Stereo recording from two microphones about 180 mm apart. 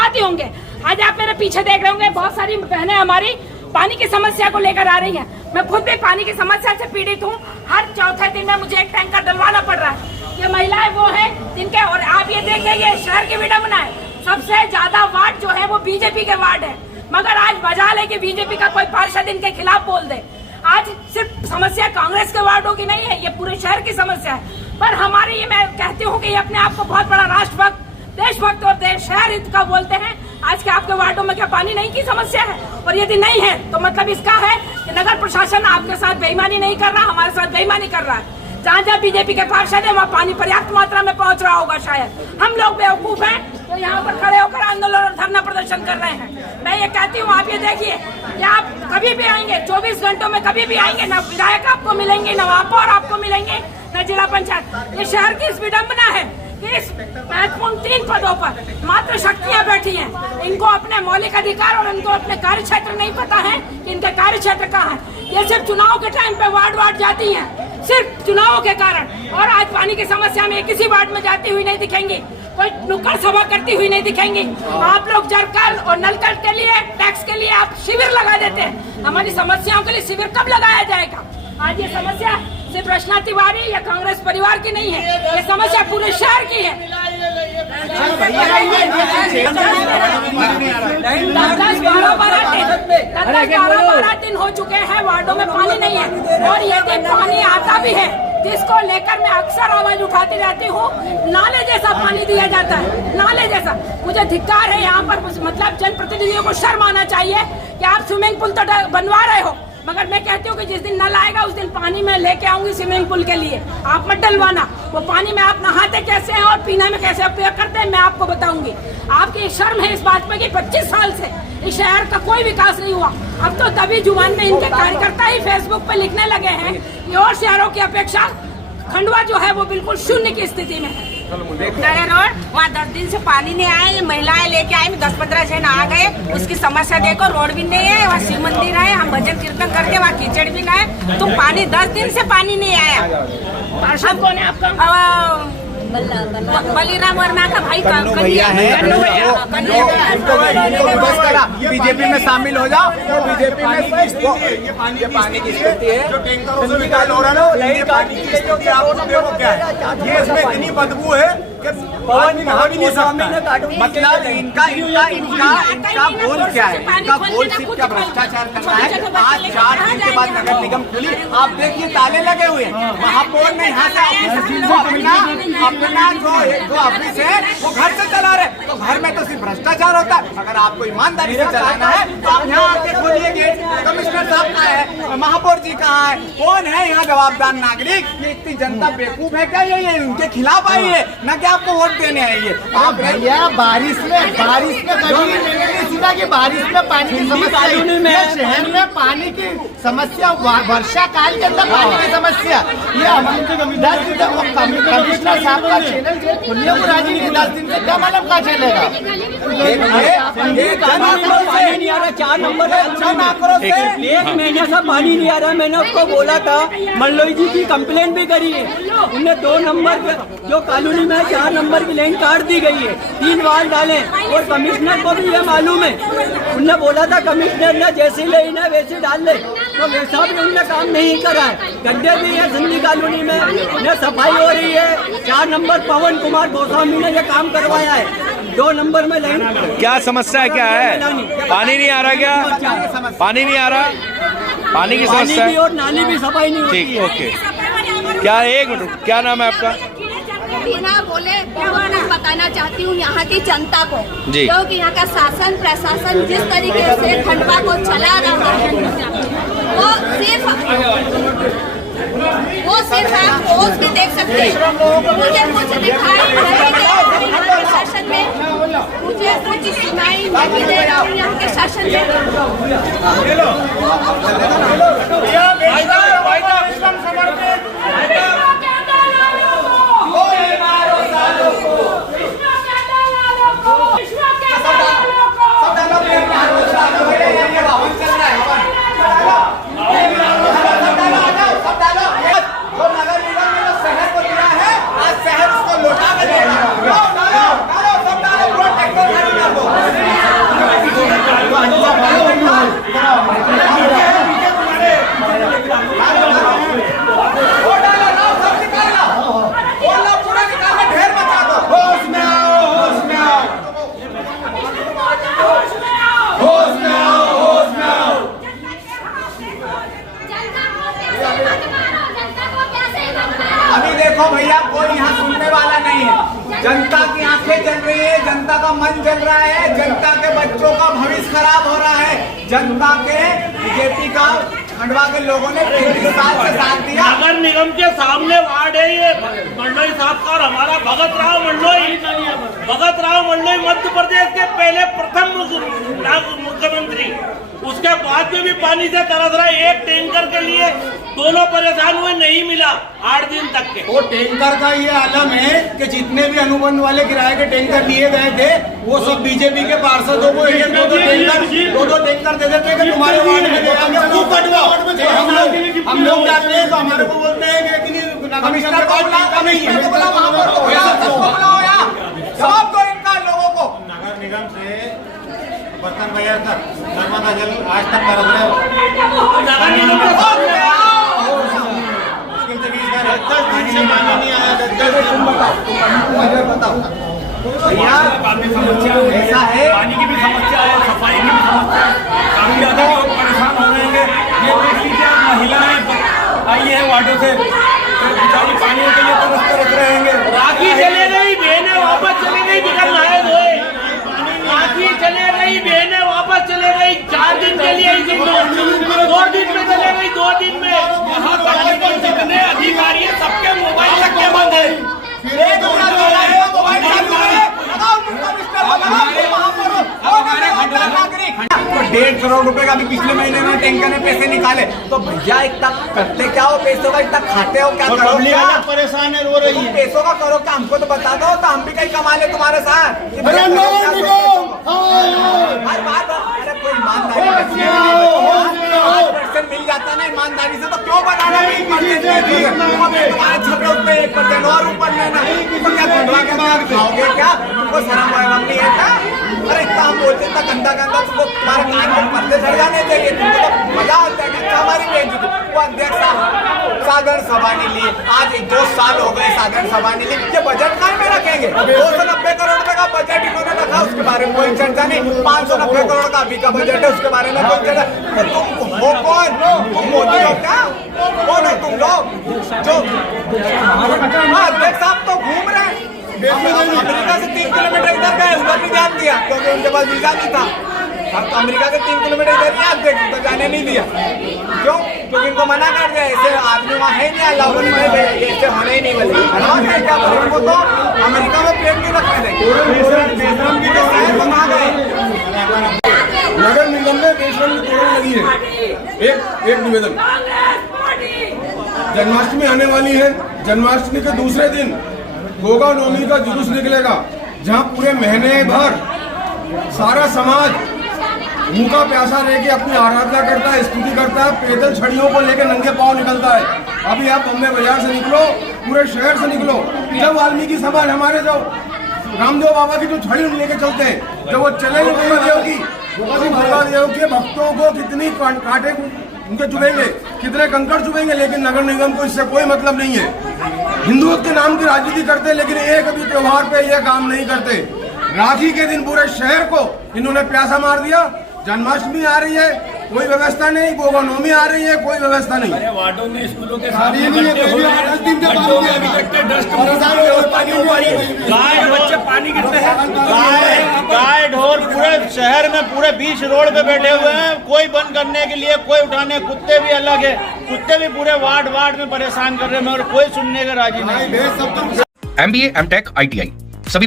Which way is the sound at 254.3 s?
Centre (ahead or behind).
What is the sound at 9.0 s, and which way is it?
A woman's voice, 15° left (ahead or behind).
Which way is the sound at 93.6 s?
20° left (ahead or behind).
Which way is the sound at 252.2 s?
15° left (ahead or behind).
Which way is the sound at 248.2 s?
5° left (ahead or behind).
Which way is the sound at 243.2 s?
Centre (ahead or behind).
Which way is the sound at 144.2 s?
45° left (ahead or behind).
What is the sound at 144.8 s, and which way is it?
Speech, 10° left (ahead or behind).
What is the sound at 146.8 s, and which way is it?
Speech, 10° left (ahead or behind).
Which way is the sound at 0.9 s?
5° left (ahead or behind).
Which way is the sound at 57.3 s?
10° left (ahead or behind).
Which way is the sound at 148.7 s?
60° left (ahead or behind).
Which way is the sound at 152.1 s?
5° right (ahead or behind).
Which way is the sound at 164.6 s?
5° left (ahead or behind).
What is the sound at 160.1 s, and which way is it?
Speech, 10° left (ahead or behind).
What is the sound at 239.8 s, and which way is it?
Speech, 15° left (ahead or behind).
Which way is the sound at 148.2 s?
40° right (ahead or behind).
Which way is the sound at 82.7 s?
20° left (ahead or behind).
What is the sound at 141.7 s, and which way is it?
Speech, 5° left (ahead or behind).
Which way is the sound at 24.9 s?
10° left (ahead or behind).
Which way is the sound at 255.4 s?
35° left (ahead or behind).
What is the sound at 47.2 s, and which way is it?
Chatter, 15° left (ahead or behind).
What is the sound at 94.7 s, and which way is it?
A woman's voice, 20° left (ahead or behind).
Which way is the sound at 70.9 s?
25° left (ahead or behind).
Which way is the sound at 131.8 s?
10° left (ahead or behind).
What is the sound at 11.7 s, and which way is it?
A woman's voice, 10° left (ahead or behind).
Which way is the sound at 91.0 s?
10° right (ahead or behind).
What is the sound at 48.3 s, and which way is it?
A woman's voice, 15° left (ahead or behind).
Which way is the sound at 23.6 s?
10° left (ahead or behind).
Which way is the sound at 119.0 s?
20° left (ahead or behind).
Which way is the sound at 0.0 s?
5° left (ahead or behind).